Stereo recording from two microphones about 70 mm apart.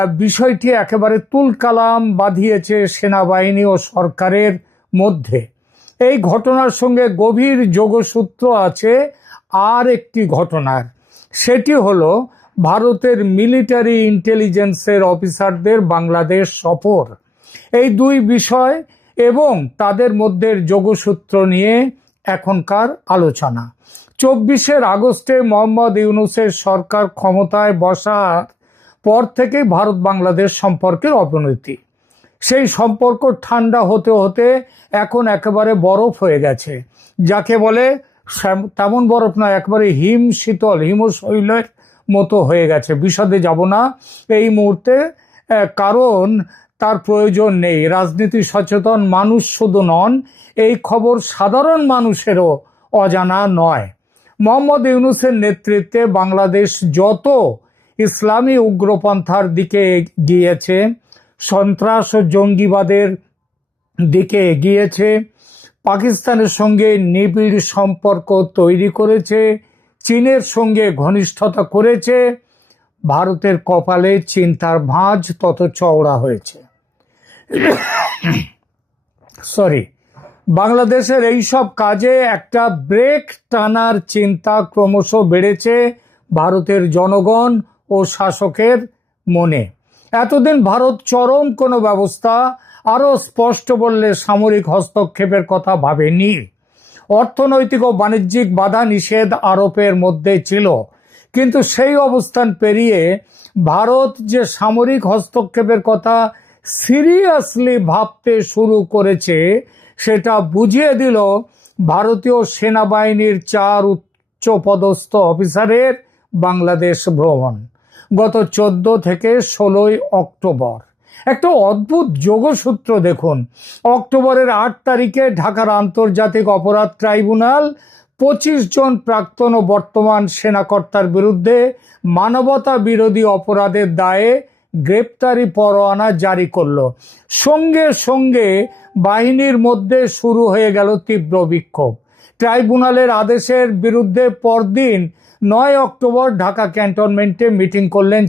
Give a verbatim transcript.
বিষয়টি একেবারে তুলকালাম বাঁধিয়েছে সেনাবাহিনী ও সরকারের মধ্যে। এই ঘটনার সঙ্গে গভীর যোগসূত্র আছে আর একটি ঘটনার, সেটি হলো ভারতের মিলিটারি ইন্টেলিজেন্সের অফিসারদের বাংলাদেশ সফর। এই দুই বিষয় এবং তাদের মধ্যে যোগসূত্র নিয়ে এখনকার আলোচনা। চব্বিশের আগস্টে মোহাম্মদ ইউনূসের সরকার ক্ষমতায় বসার পর থেকে ভারত বাংলাদেশ সম্পর্কের অবনতি, সেই সম্পর্ক ঠান্ডা হতে হতে এখন একেবারে বরফ হয়ে গেছে, যাকে বলে তেমন বরফ নয়, একেবারে হিম শীতল হিমশৈলের মতো হয়ে গেছে। বিশদে যাব না এই মুহূর্তে, কারণ তার প্রয়োজন নেই। রাজনীতি সচেতন মানুষ শুধু নন, এই খবর সাধারণ মানুষেরও অজানা নয়। মোহাম্মদ ইউনূসের নেতৃত্বে বাংলাদেশ যত ইসলামী উগ্রপন্থার দিকে গিয়েছে, সন্ত্রাস ও জঙ্গিবাদের দিকে গিয়েছে, পাকিস্তানের সঙ্গে নিবিড় সম্পর্ক তৈরি করেছে, চীনের সঙ্গে ঘনিষ্ঠতা করেছে, ভারতের কপালে চিন্তার ভাঁজ তত চওড়া হয়েছে। সরি বাংলাদেশের এইসব কাজে একটা ব্রেক টানার চিন্তা ক্রমশ বেড়েছে ভারতের জনগণ ও শাসকের মনে। এতদিন ভারত চরম কোনো ব্যবস্থা, আরও স্পষ্ট বললে সামরিক হস্তক্ষেপের কথা ভাবেনি। অর্থনৈতিক ও বাণিজ্যিক বাধা নিষেধ আরোপের মধ্যে ছিল, কিন্তু সেই অবস্থান পেরিয়ে ভারত যে সামরিক হস্তক্ষেপের কথা সিরিয়াসলি ভাবতে শুরু করেছে, সেটা বুঝিয়ে দিল ভারতীয় সেনাবাহিনীর চার উচ্চপদস্থ অফিসারের বাংলাদেশ ভ্রমণ গত চোদ্দ থেকে ষোলোই অক্টোবর। একটা অদ্ভুত যোগসূত্র দেখুন। অক্টোবরের আট তারিখে ঢাকার আন্তর্জাতিক অপরাধ ট্রাইব্যুনাল পঁচিশ জন প্রাক্তন ও বর্তমান সেনাকর্তার বিরুদ্ধে মানবতা বিরোধী অপরাধের দায়ে গ্রেপ্তারি পরোয়ানা জারি করল। সঙ্গে সঙ্গে বাহিনীর মধ্যে শুরু হয়ে গেল তীব্র বিক্ষোভ। ট্রাইব্যুনালের আদেশের বিরুদ্ধে পরদিন নয় অক্টোবর ঢাকা ক্যান্টনমেন্টে মিটিং করলেন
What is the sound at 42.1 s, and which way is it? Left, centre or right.
Speech, left.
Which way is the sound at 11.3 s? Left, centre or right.
Left.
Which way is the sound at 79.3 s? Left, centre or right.
Left.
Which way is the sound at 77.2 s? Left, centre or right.
Left.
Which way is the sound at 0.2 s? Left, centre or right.
Left.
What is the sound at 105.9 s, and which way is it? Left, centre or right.
Speech, left.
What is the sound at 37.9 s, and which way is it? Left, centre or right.
Speech, left.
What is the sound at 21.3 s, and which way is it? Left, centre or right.
Speech, left.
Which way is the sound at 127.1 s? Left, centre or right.
Left.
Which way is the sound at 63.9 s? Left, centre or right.
Left.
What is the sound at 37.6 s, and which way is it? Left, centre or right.
Speech, centre.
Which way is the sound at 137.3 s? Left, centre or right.
Left.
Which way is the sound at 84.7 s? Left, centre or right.
Left.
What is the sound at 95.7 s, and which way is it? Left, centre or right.
Speech, left.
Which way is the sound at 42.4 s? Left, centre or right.
Left.